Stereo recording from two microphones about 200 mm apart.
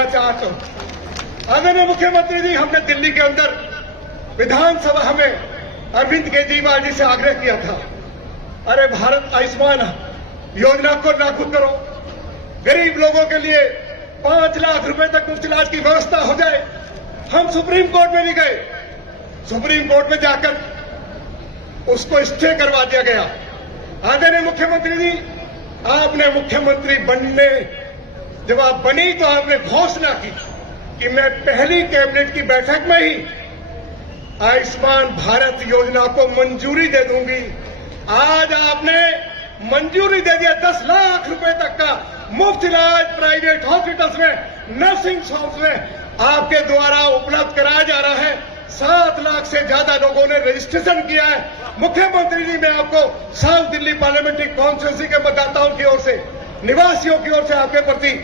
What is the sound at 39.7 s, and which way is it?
A man's voice, 65° right (ahead or behind).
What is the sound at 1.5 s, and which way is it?
A man's voice, 65° right (ahead or behind).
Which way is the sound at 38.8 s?
60° right (ahead or behind).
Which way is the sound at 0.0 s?
65° right (ahead or behind).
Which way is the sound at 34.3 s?
65° right (ahead or behind).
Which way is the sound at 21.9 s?
65° right (ahead or behind).